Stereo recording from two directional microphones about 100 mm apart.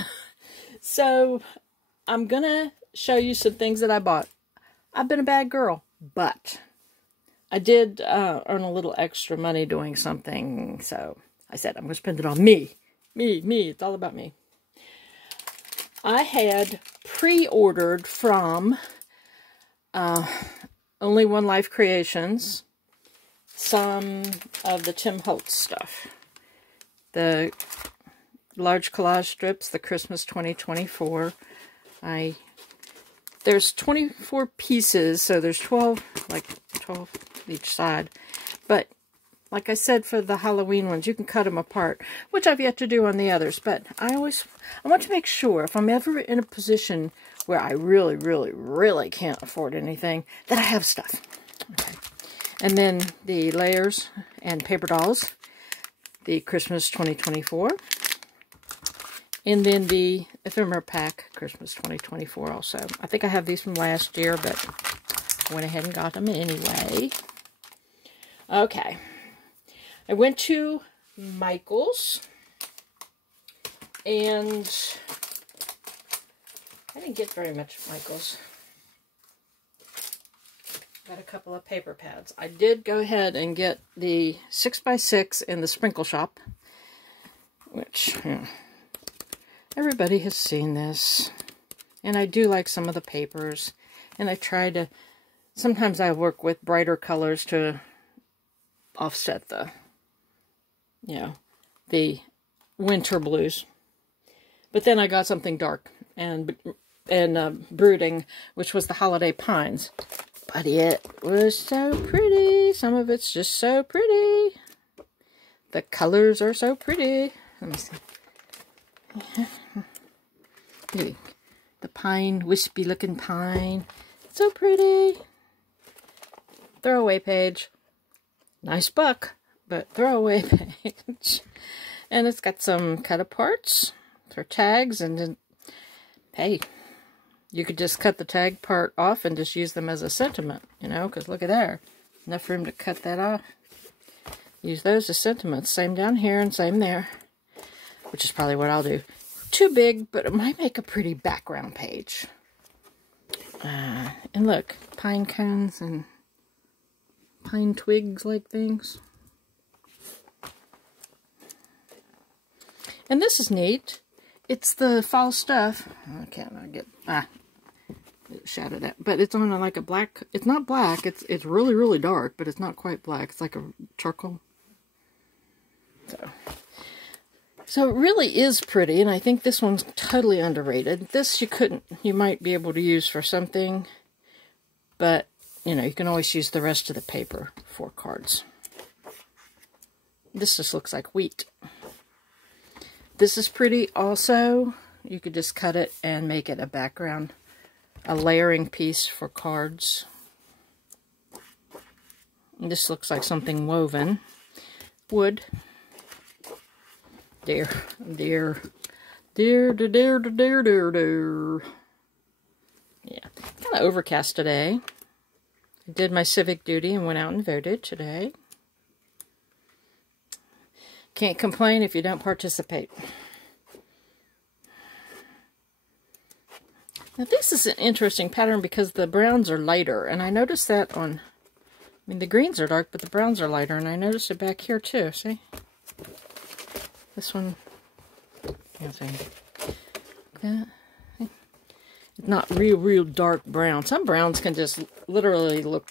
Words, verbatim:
So I'm going to show you some things that I bought. I've been a bad girl, but I did uh, earn a little extra money doing something. So I said, I'm going to spend it on me. Me, me. It's all about me. I had pre-ordered from uh, Only One Life Creations some of the Tim Holtz stuff. The large collage strips, the Christmas twenty twenty-four. I there's twenty-four pieces, so there's twelve, like twelve each side. But like I said, for the Halloween ones, you can cut them apart, which I've yet to do on the others. But I always, I want to make sure, if I'm ever in a position where I really, really, really can't afford anything, that I have stuff. Okay. And then the layers and paper dolls, the Christmas twenty twenty-four. And then the ephemera pack, Christmas twenty twenty-four also. I think I have these from last year, but I went ahead and got them anyway. Okay. I went to Michael's, and I didn't get very much at Michael's. Got a couple of paper pads. I did go ahead and get the six by six in the Sprinkle Shop, which yeah, everybody has seen this. And I do like some of the papers. And I try to, sometimes I work with brighter colors to offset the, you know, the winter blues. But then I got something dark and, and uh, brooding, which was the Holiday Pines. But it was so pretty. Some of it's just so pretty. The colors are so pretty. Let me see. Maybe the pine, wispy looking pine. So pretty. Throwaway page. Nice buck, but throwaway page. And it's got some cut aparts for tags, and then, hey, you could just cut the tag part off and just use them as a sentiment, you know, because look at there. Enough room to cut that off. Use those as sentiments. Same down here and same there, which is probably what I'll do. Too big, but it might make a pretty background page. Uh, and look, pine cones and pine twigs like things. And this is neat. It's the fall stuff. I can't get, ah, shadow that. But it's on a, like a black, it's not black, it's it's really, really dark, but it's not quite black. It's like a charcoal. So, so it really is pretty, and I think this one's totally underrated. This you couldn't, you might be able to use for something, but you know, you can always use the rest of the paper for cards. This just looks like wheat. This is pretty also. You could just cut it and make it a background, a layering piece for cards. And this looks like something woven. Wood. Deer, deer, deer, deer, deer, deer, deer, deer. Yeah, kind of overcast today. I did my civic duty and went out and voted today. Can't complain if you don't participate. Now this is an interesting pattern because the browns are lighter, and I noticed that on, I mean the greens are dark, but the browns are lighter, and I noticed it back here too, see? This one, can't see. That. It's not real, real dark brown. Some browns can just literally look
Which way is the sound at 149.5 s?
50° left (ahead or behind).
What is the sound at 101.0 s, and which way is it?
Speech, 65° left (ahead or behind).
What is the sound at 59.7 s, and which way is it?
Speech, 45° left (ahead or behind).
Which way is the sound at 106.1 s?
75° left (ahead or behind).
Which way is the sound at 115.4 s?
40° left (ahead or behind).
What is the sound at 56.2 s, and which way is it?
Speech, 30° left (ahead or behind).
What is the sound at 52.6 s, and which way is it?
Speech, 35° left (ahead or behind).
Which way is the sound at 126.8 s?
40° left (ahead or behind).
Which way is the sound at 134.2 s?
40° left (ahead or behind).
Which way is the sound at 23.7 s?
45° left (ahead or behind).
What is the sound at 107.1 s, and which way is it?
Speech, 45° left (ahead or behind).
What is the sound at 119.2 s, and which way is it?
Speech, 55° left (ahead or behind).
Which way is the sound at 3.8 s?
30° left (ahead or behind).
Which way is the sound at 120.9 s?
35° left (ahead or behind).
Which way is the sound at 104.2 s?
90° left.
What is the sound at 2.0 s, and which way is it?
A woman's voice, 90° left.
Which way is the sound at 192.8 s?
40° left (ahead or behind).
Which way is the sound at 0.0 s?
45° left (ahead or behind).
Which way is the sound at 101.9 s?
50° left (ahead or behind).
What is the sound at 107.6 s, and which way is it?
Speech, 65° left (ahead or behind).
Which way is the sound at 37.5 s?
30° left (ahead or behind).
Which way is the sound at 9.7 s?
20° left (ahead or behind).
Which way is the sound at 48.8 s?
35° left (ahead or behind).